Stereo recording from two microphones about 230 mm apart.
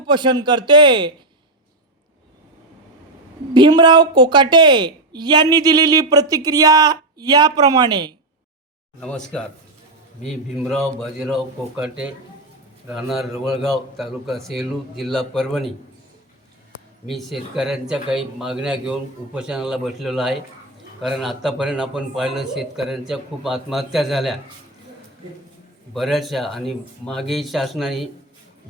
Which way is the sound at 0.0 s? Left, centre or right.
Centre.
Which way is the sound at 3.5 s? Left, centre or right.
Centre.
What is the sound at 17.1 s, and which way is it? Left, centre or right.
A man's voice, centre.